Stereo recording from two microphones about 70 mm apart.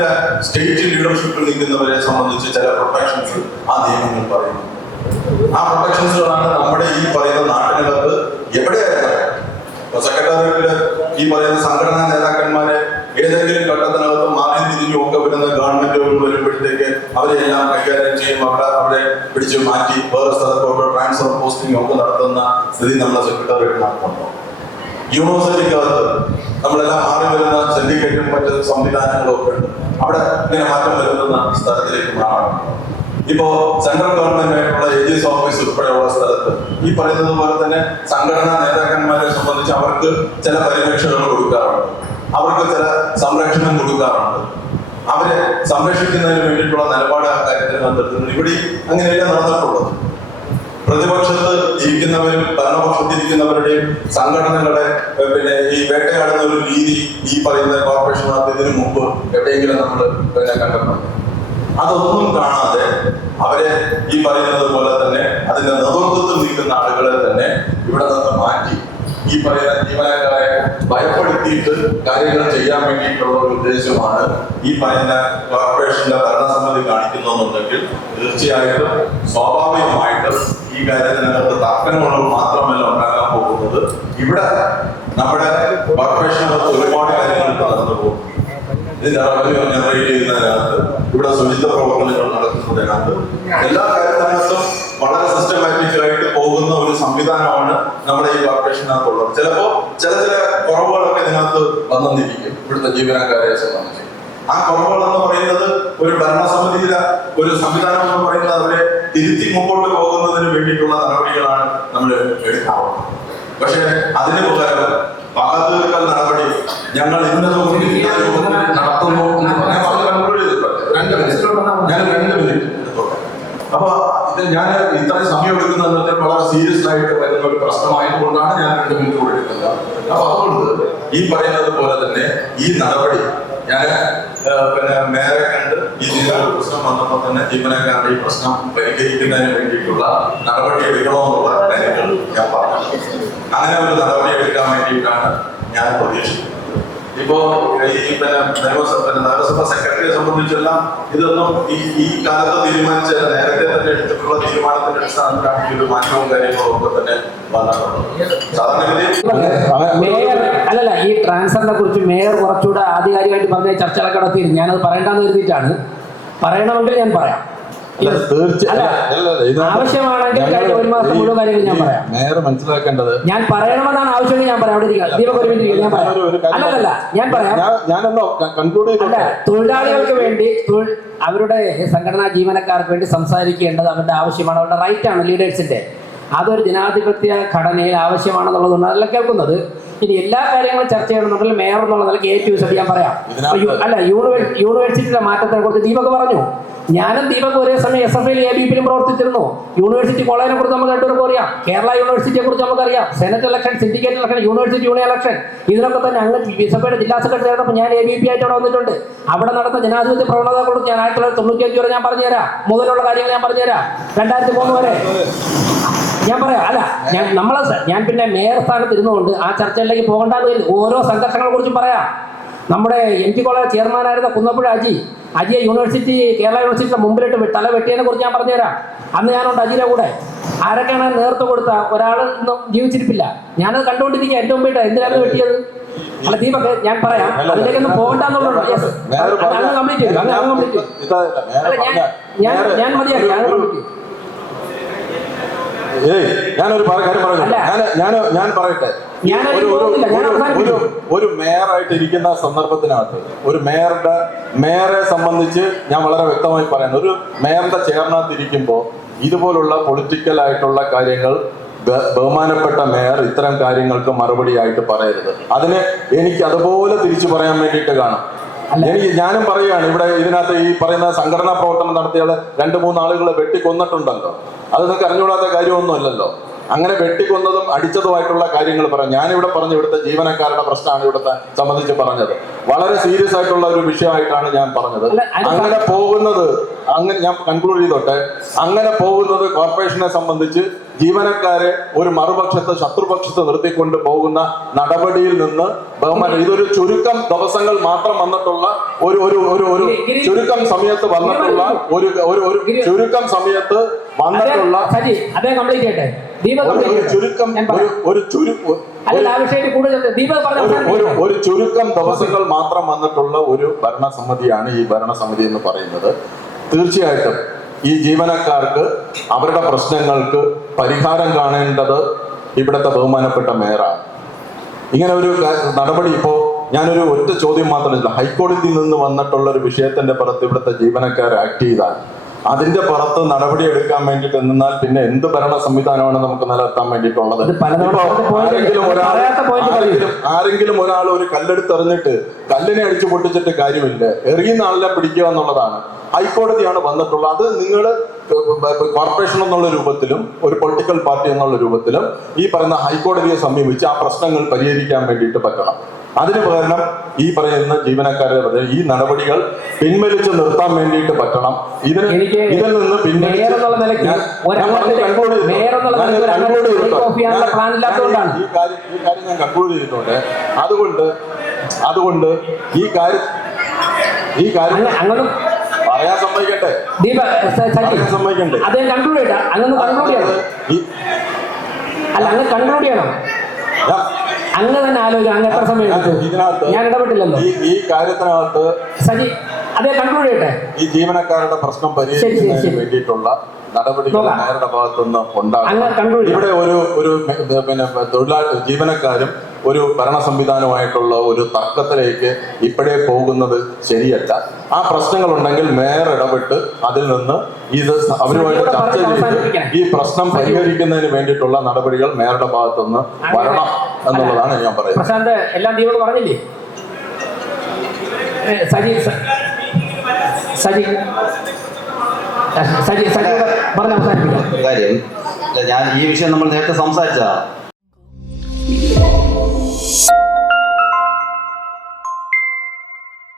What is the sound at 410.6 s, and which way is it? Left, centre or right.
Speech, right.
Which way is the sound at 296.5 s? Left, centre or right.
Right.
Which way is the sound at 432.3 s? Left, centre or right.
Centre.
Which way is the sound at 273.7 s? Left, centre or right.
Right.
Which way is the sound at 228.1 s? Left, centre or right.
Right.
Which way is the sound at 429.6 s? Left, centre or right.
Centre.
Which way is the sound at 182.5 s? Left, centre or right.
Right.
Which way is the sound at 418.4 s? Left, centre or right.
Right.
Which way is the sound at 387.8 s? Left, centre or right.
Right.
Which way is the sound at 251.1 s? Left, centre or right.
Right.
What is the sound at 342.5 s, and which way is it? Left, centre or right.
A man's voice, right.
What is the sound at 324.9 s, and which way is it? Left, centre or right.
A man's voice, right.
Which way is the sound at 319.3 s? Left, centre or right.
Right.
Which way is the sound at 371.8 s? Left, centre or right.
Right.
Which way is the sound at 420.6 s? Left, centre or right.
Right.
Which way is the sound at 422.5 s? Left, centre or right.
Right.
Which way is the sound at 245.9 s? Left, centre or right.
Right.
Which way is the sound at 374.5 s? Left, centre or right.
Right.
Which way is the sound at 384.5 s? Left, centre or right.
Right.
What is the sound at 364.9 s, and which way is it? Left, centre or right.
A man's voice, right.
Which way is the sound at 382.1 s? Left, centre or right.
Right.